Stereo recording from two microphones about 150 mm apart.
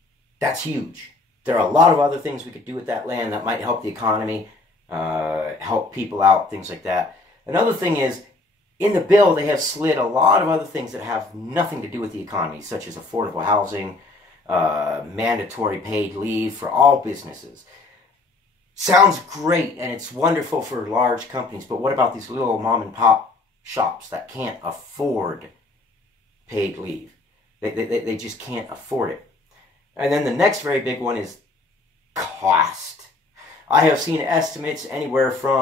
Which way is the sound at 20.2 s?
Centre (ahead or behind).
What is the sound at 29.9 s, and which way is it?
Speech, 5° right (ahead or behind).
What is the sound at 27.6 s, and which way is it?
Speech, 25° right (ahead or behind).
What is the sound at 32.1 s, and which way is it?
Speech, 20° right (ahead or behind).